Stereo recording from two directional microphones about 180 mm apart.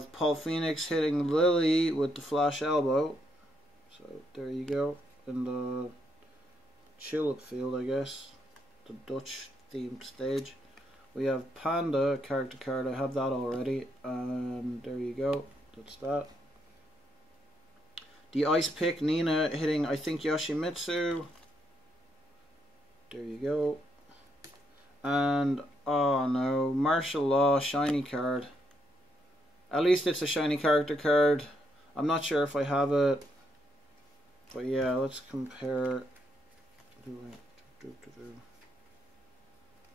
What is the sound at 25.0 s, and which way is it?
Speech, 5° right (ahead or behind).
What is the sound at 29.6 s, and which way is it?
Speech, centre (ahead or behind).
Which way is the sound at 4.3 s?
Centre (ahead or behind).